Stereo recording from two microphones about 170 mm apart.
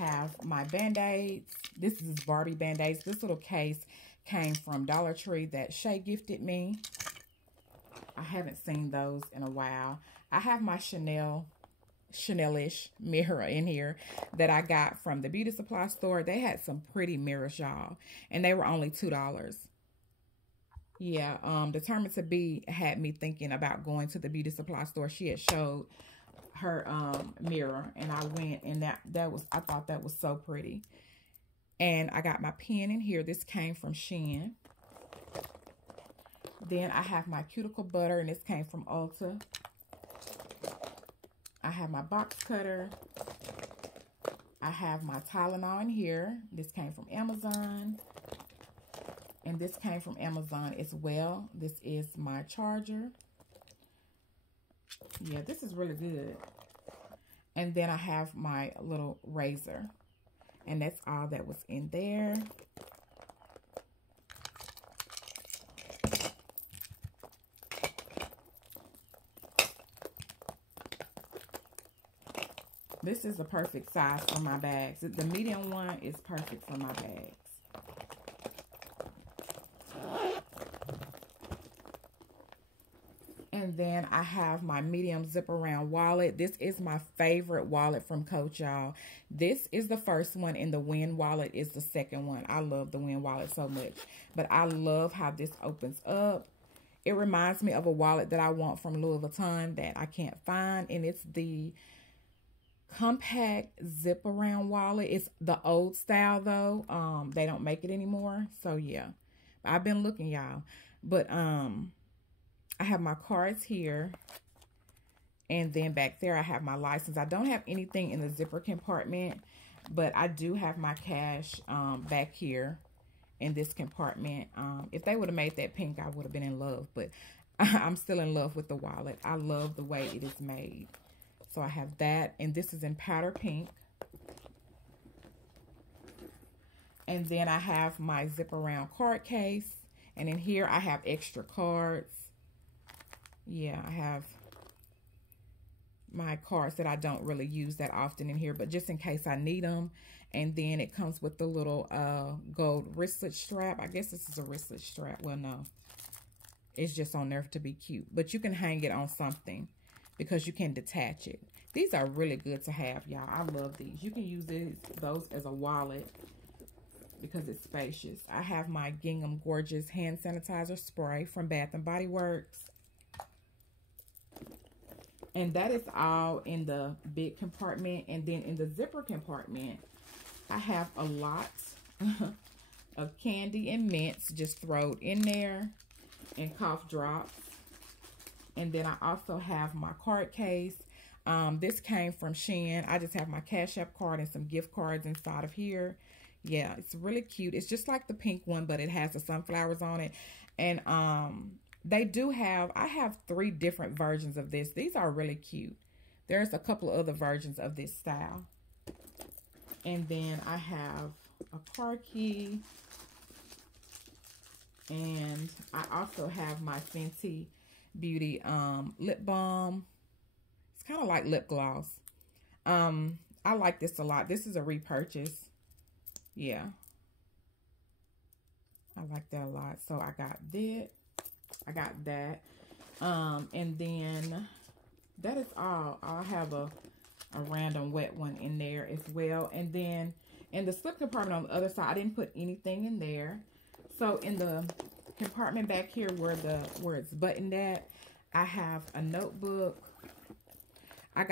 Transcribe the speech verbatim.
have my Band-Aids. This is Barbie Band-Aids. This little case came from Dollar Tree that Shay gifted me. I haven't seen those in a while. I have my Chanel, Chanel-ish mirror in here that I got from the beauty supply store. They had some pretty mirrors, y'all, and they were only two dollars. Yeah, um, Determined to Be had me thinking about going to the beauty supply store. She had showed her um, mirror, and I went, and that, that was, I thought that was so pretty. And I got my pen in here. This came from Shein. Then I have my cuticle butter, and this came from Ulta. I have my box cutter. I have my Tylenol in here. This came from Amazon. And this came from Amazon as well. This is my charger. Yeah, this is really good. And then I have my little razor. And that's all that was in there. This is the perfect size for my bags. The medium one is perfect for my bags. And then I have my medium zip around wallet. This is my favorite wallet from Coach, y'all. This is the first one, and the Win wallet is the second one. I love the Win wallet so much. But I love how this opens up. It reminds me of a wallet that I want from Louis Vuitton that I can't find. And it's the compact zip around wallet. It's the old style though. Um, they don't make it anymore. So yeah, I've been looking, y'all. But um, I have my cards here. And then back there, I have my license. I don't have anything in the zipper compartment, but I do have my cash um, back here in this compartment. Um, if they would have made that pink, I would have been in love. But I'm still in love with the wallet. I love the way it is made. So I have that. And this is in powder pink. And then I have my zip around card case. And in here, I have extra cards. Yeah, I have my cards that I don't really use that often in here, but just in case I need them. And then it comes with the little uh, gold wristlet strap. I guess this is a wristlet strap. Well, no. It's just on there to be cute. But you can hang it on something because you can detach it. These are really good to have, y'all. I love these. You can use these, those as a wallet because it's spacious. I have my Gingham Gorgeous hand sanitizer spray from Bath and Body Works. And that is all in the big compartment. And then in the zipper compartment, I have a lot of candy and mints just thrown in there, and cough drops. And then I also have my card case. Um, this came from Shein. I just have my Cash App card and some gift cards inside of here. Yeah, it's really cute. It's just like the pink one, but it has the sunflowers on it. And um, they do have, I have three different versions of this. These are really cute. There's a couple of other versions of this style. And then I have a car key. And I also have my Fenty Beauty um, lip balm. It's kind of like lip gloss. Um, I like this a lot. This is a repurchase. Yeah. I like that a lot. So I got that. I got that. Um, and then that is all. I'll have a, a random wet one in there as well. And then in the slip compartment on the other side, I didn't put anything in there. So in the compartment back here where the where it's buttoned at, I have a notebook.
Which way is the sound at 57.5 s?
50° left (ahead or behind).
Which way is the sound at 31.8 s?
55° left (ahead or behind).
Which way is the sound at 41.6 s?
50° left (ahead or behind).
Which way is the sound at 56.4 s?
5° left (ahead or behind).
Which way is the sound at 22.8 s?
55° left (ahead or behind).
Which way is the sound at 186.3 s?
40° left (ahead or behind).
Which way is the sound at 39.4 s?
5° left (ahead or behind).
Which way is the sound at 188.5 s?
40° left (ahead or behind).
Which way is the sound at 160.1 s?
55° left (ahead or behind).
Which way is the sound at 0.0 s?
55° left (ahead or behind).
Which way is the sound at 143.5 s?
55° left (ahead or behind).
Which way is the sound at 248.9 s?
50° left (ahead or behind).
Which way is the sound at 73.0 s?
50° left (ahead or behind).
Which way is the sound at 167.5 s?
45° left (ahead or behind).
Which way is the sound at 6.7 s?
Centre (ahead or behind).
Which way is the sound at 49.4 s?
45° left (ahead or behind).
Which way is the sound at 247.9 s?
50° left (ahead or behind).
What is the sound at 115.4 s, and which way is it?
Speech, 55° left (ahead or behind).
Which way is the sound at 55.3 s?
45° left (ahead or behind).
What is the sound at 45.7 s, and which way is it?
Speech, 50° left (ahead or behind).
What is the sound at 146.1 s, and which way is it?
Speech, 55° left (ahead or behind).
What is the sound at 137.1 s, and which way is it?
Speech, 45° left (ahead or behind).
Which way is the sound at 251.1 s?
55° left (ahead or behind).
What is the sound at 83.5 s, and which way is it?
Speech, 45° left (ahead or behind).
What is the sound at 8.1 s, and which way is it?
Speech, 45° left (ahead or behind).